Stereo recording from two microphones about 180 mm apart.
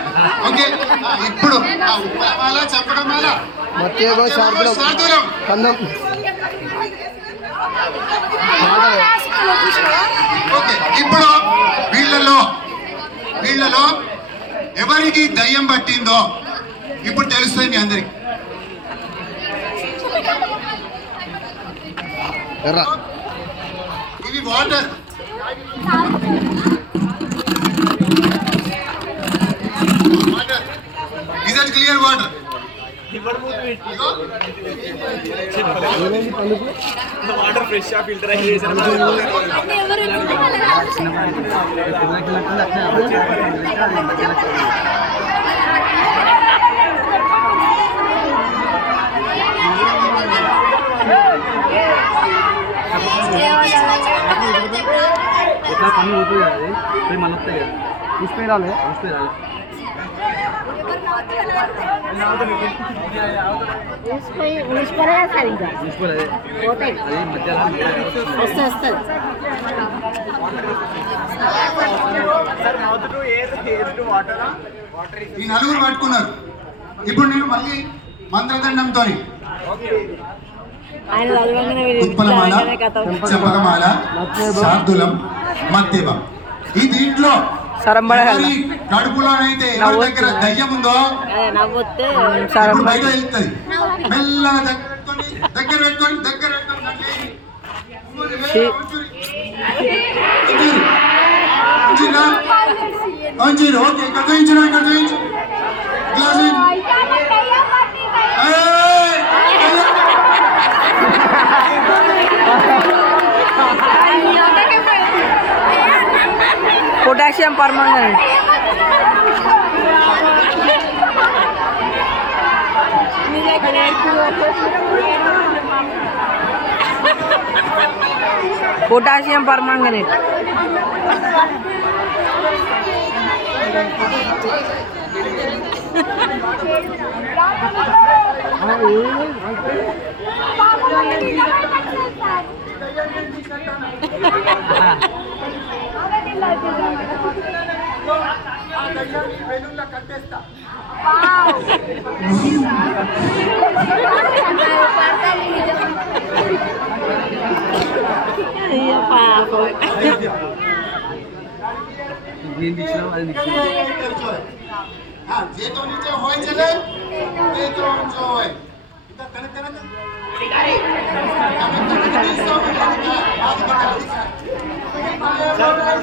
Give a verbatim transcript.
Okay ఇప్పుడు ఉప్పలమాల చంపకమాల మధ్యలో శార్దులం కందం okay ఇప్పుడు వీళ్ళలో వీళ్ళలో ఎవరికి దయ్యం పట్టిందో ఇప్పుడు తెలుస్తుంది మీ అందరికి. ఇవి water water is that clear water water fresh filter అయ్యి ఎట్లా పని అవుతుంది అది మన వస్తాయి కదా తీసుకుని రాలే వస్తే రాలే ఈ నలుగురు పట్టుకున్నారు. ఇప్పుడు నేను మళ్ళీ మంత్రదండంతో ఉత్పలమాల చంపకమాల శార్దులం మధ్యమం ఈ దీంట్లో కడుపులోనైతే ఎవరి దగ్గర దయ్యం ఉందో బయట వెళ్తుంది. మెల్లగా దగ్గర పెట్టుకొని దగ్గర పెట్టుకొని ఓకే ఇక్కడ చూపించిన ఇక్కడ చూపించు glass potassium permanganate potassium permanganate కట్టేస్తా જે તો નીચે હોય છે ને તે તો ઊંચો હોય ઇતા કનક કનક શિકારી કનક કનક દિસો માં આદિ કટા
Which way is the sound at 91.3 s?
50° right (ahead or behind).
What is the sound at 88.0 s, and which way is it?
A man's voice, 15° left (ahead or behind).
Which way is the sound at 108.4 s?
15° left (ahead or behind).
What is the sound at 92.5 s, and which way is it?
A man's voice, 10° left (ahead or behind).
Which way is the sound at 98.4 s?
15° left (ahead or behind).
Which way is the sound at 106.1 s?
15° left (ahead or behind).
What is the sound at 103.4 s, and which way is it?
A man's voice, 15° left (ahead or behind).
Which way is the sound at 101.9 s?
15° left (ahead or behind).